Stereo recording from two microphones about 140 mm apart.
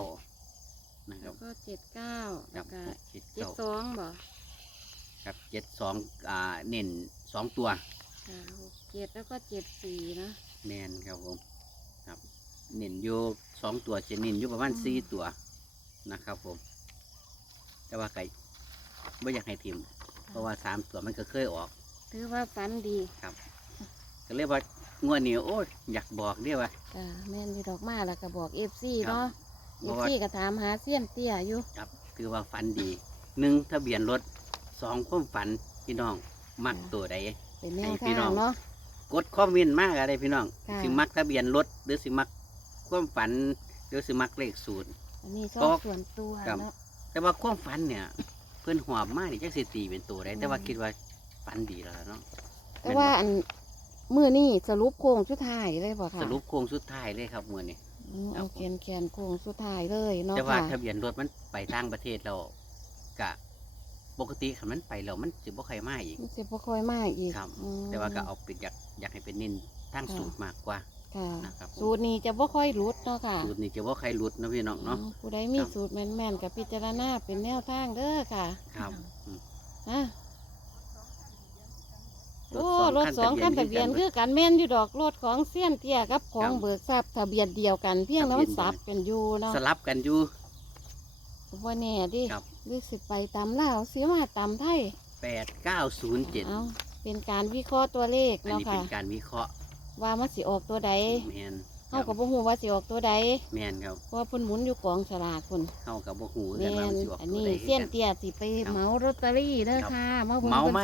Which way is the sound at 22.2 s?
5° left (ahead or behind).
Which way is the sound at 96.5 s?
35° left (ahead or behind).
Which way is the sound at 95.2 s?
5° left (ahead or behind).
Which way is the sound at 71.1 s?
25° left (ahead or behind).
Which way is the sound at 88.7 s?
30° left (ahead or behind).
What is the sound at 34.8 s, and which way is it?
Speech, 5° left (ahead or behind).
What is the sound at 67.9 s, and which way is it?
Cricket, centre (ahead or behind).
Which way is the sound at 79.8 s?
40° left (ahead or behind).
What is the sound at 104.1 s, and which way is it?
Speech, 40° left (ahead or behind).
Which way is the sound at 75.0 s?
40° left (ahead or behind).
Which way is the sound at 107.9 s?
45° left (ahead or behind).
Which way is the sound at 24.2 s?
5° left (ahead or behind).